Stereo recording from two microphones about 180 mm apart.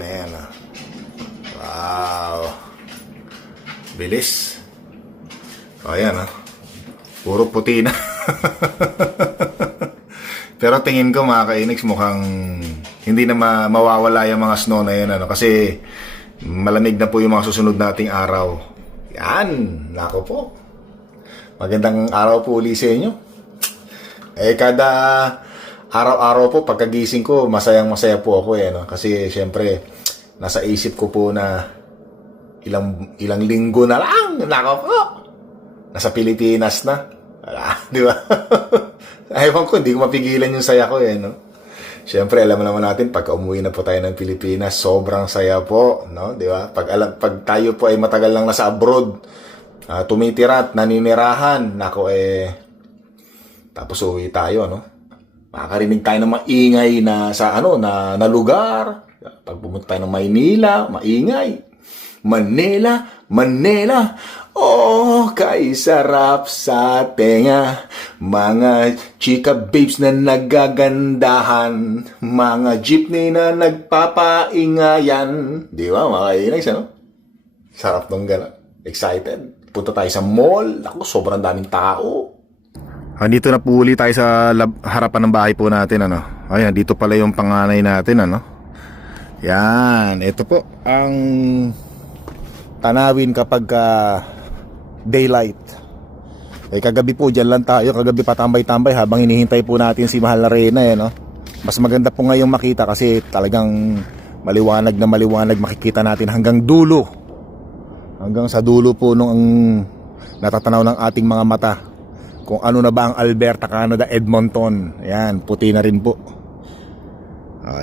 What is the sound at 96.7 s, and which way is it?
Speech, 20° right (ahead or behind).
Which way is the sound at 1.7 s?
10° right (ahead or behind).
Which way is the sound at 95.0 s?
15° right (ahead or behind).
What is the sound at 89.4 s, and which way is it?
Speech, 15° right (ahead or behind).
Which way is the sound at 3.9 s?
5° right (ahead or behind).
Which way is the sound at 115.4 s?
30° right (ahead or behind).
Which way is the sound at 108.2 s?
20° right (ahead or behind).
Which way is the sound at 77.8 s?
Centre (ahead or behind).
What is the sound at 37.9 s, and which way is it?
Speech, centre (ahead or behind).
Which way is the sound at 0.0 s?
15° right (ahead or behind).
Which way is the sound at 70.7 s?
Centre (ahead or behind).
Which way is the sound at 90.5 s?
70° right (ahead or behind).